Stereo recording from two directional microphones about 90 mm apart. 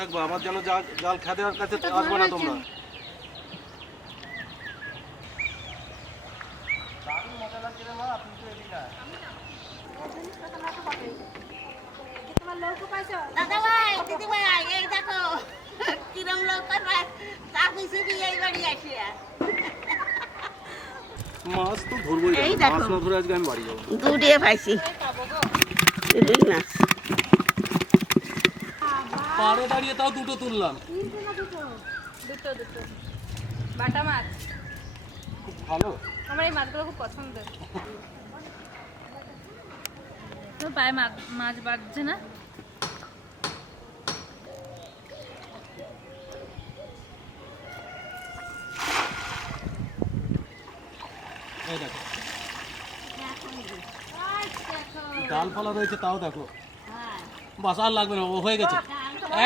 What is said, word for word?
আমার যেন জাল খাদের কাছে আসবে না তোমরা। মজা লাগছে রে মা, আপনি তো এদিকে তোমার লৌকো পাইছো দাদা ভাই, দিদি ভাই এই দেখো কিরম লৌকো পাই চাকরি সিবি এই বাড়ি আসিয়া মাছ তো ধরবই না, মাছ না ধরে আজকে আমি বাড়ি যাব। দুটিয়ে পাইছি রুই মাছ, পাড়ে দাঁড়িয়ে তাও দুটো তুললাম। দুটো দুটো বাটা মাছ খুব ভালো, আমার এই মাছগুলো খুব পছন্দ। তো পায়ে মাছ মাছ বাড়ছে না, ডাল ফালা রয়েছে তাও দেখো, বাস আর লাগবে না, ও হয়ে গেছে।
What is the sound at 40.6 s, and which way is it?
A woman's voice, 20° right (ahead or behind).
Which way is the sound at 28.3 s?
5° left (ahead or behind).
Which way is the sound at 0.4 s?
5° right (ahead or behind).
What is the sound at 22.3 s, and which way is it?
Speech, 10° left (ahead or behind).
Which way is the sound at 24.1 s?
Centre (ahead or behind).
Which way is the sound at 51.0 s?
Centre (ahead or behind).